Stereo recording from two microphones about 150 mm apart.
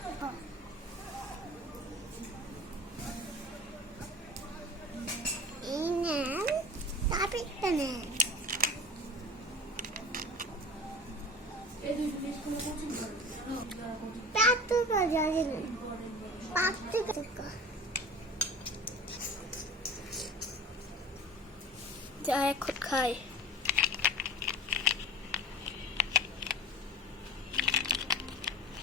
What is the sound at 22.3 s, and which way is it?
Speech, 5° right (ahead or behind).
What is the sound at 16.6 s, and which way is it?
A child's voice, 15° right (ahead or behind).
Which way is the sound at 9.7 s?
70° right (ahead or behind).